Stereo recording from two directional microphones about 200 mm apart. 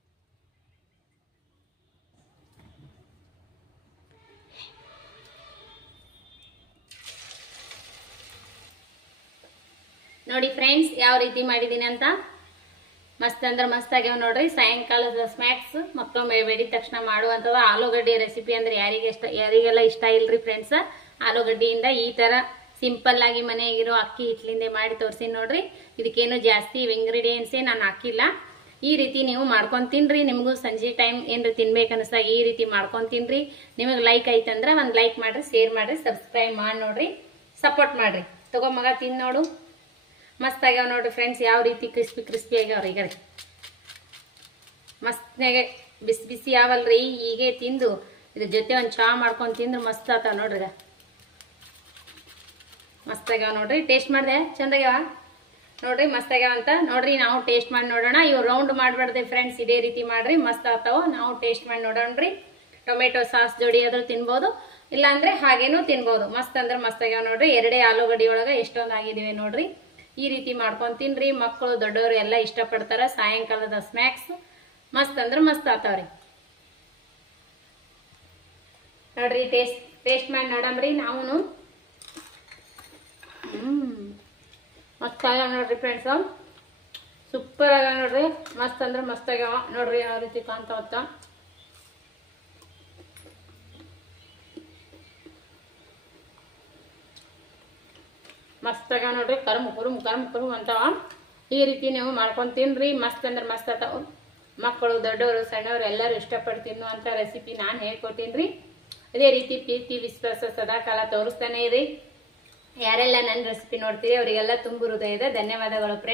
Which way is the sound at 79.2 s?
10° right (ahead or behind).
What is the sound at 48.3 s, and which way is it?
A woman's voice, 60° right (ahead or behind).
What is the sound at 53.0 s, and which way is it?
A woman's voice, 60° right (ahead or behind).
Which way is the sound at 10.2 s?
60° right (ahead or behind).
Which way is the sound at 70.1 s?
60° right (ahead or behind).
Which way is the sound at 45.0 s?
60° right (ahead or behind).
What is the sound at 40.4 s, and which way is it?
A woman's voice, 60° right (ahead or behind).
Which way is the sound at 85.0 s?
10° right (ahead or behind).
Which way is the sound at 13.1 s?
55° right (ahead or behind).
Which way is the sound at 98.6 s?
15° right (ahead or behind).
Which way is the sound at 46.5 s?
60° right (ahead or behind).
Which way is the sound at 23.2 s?
65° right (ahead or behind).